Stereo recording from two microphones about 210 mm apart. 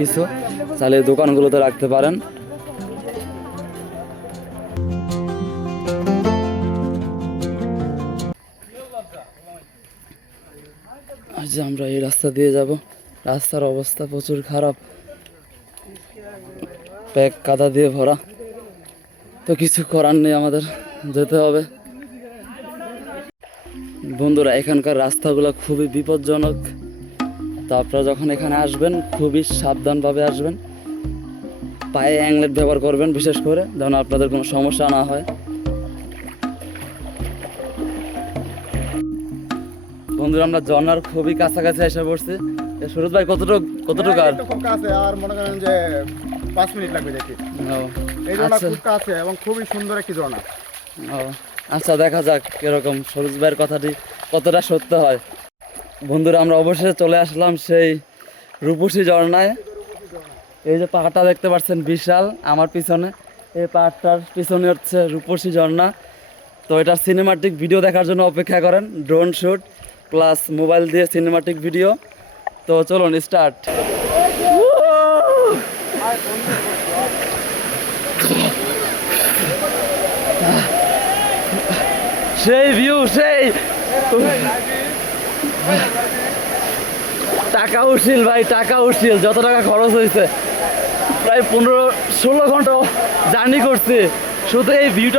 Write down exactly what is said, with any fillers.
কিছু তাহলে দোকানগুলোতে রাখতে পারেন। আজ আমরা এই রাস্তা দিয়ে যাব। রাস্তার অবস্থা প্রচুর খারাপ, প্যাক কাদা দিয়ে ভরা, তো কিছু করার নেই, আমাদের যেতে হবে। বন্ধুরা, এখানকার রাস্তাগুলো খুবই বিপজ্জনক, তো আপনারা যখন এখানে আসবেন খুবই সাবধানভাবে আসবেন, পায়ে অ্যাংলেট ব্যবহার করবেন বিশেষ করে, যেন আপনাদের কোনো সমস্যা না হয়। বন্ধুরা, আমরা ঝর্ণার খুবই কাছাকাছি এসে পড়ছি। সুরজ ভাই, কতটুকু কতটুকু আর খুব কাছে, আর মনে করেন যে পাঁচ মিনিট লাগবে যেতে। এই ঝর্ণা খুব কাছে এবং খুবই সুন্দর একটি ঝর্ণা। ও আচ্ছা, দেখা যাক কিরকম সুরজ ভাইয়ের কথাটি কতটা সত্য হয়। বন্ধুরা, আমরা অবশেষে চলে আসলাম সেই রূপসী ঝর্ণায়। এই যে পাহাড়টা দেখতে পাচ্ছেন বিশাল আমার পিছনে, এই পাহাড়টার পিছনে হচ্ছে রূপসী ঝর্ণা। তো এটা সিনেমাটিক ভিডিও দেখার জন্য অপেক্ষা করেন, ড্রোন শ্যুট প্লাস মোবাইল দিয়ে সিনেমাটিক ভিডিও। তো চলুন স্টার্ট। সেই ভিউ, সেই টাকা উঠছিল ভাই, টাকা উঠছিল, যত টাকা খরচ হয়েছে, প্রায় পনেরো ষোলো ঘন্টা জার্নি করছি শুধু এই ভিউটা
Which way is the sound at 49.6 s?
55° right (ahead or behind).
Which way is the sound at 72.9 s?
45° right (ahead or behind).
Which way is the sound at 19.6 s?
35° right (ahead or behind).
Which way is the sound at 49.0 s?
75° right (ahead or behind).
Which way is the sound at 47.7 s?
50° right (ahead or behind).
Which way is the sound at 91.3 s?
45° right (ahead or behind).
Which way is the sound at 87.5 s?
50° right (ahead or behind).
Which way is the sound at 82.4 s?
45° right (ahead or behind).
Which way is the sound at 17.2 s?
35° right (ahead or behind).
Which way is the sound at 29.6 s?
30° right (ahead or behind).